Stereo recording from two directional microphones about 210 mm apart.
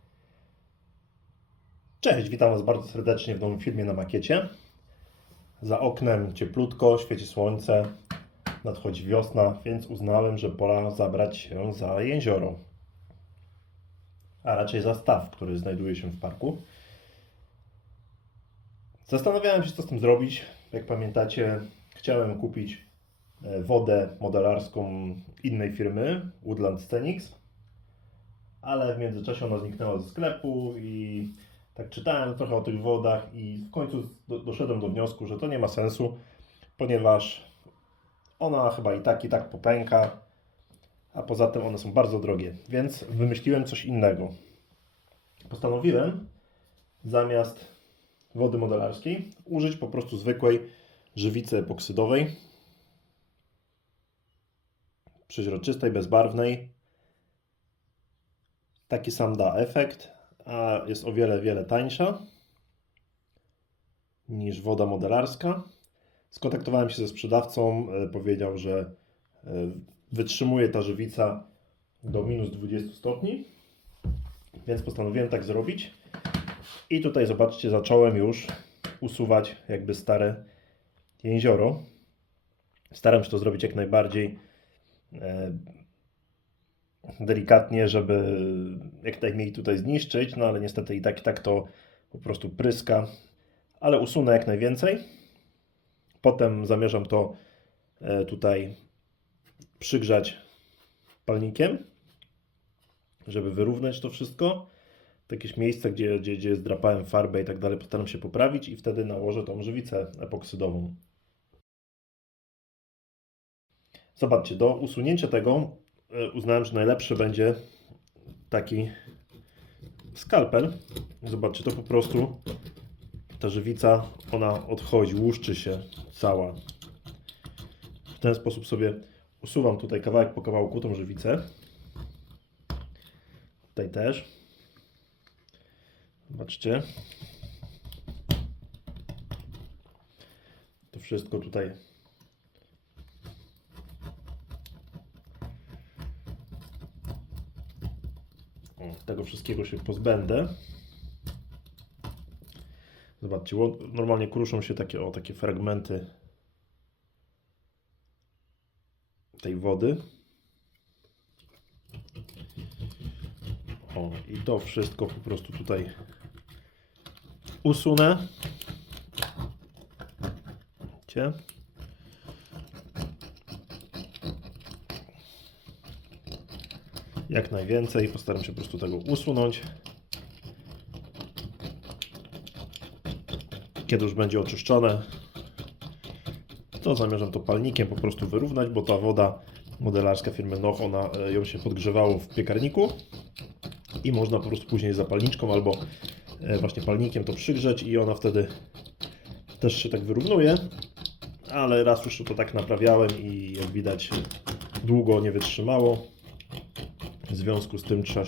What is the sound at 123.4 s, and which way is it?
Speech, 35° left (ahead or behind).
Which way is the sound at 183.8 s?
35° left (ahead or behind).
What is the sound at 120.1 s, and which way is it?
Speech, 35° left (ahead or behind).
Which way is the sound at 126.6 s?
5° right (ahead or behind).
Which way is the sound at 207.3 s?
40° left (ahead or behind).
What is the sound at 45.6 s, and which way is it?
Speech, 40° left (ahead or behind).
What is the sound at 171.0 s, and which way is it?
Speech, 35° left (ahead or behind).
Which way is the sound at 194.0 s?
35° left (ahead or behind).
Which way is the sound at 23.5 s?
40° left (ahead or behind).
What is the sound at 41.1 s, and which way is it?
Speech, 40° left (ahead or behind).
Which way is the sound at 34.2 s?
45° left (ahead or behind).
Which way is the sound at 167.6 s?
35° left (ahead or behind).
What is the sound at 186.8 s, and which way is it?
Speech, 35° left (ahead or behind).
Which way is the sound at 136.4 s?
40° left (ahead or behind).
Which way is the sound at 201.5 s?
35° left (ahead or behind).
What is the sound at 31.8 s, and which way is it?
Speech, 40° left (ahead or behind).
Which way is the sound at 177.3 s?
35° left (ahead or behind).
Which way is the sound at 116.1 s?
40° left (ahead or behind).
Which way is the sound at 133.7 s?
45° left (ahead or behind).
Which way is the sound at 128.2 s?
35° left (ahead or behind).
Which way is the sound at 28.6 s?
40° left (ahead or behind).